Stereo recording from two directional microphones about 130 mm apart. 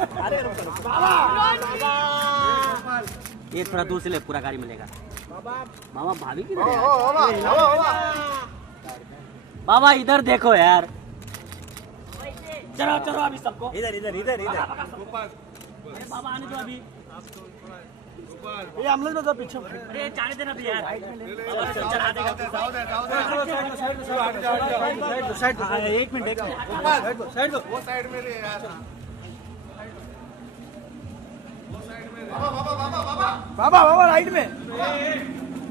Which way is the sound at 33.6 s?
35° right (ahead or behind).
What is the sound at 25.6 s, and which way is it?
Speech, 35° left (ahead or behind).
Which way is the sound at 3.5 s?
35° right (ahead or behind).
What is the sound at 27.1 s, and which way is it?
Speech, 30° left (ahead or behind).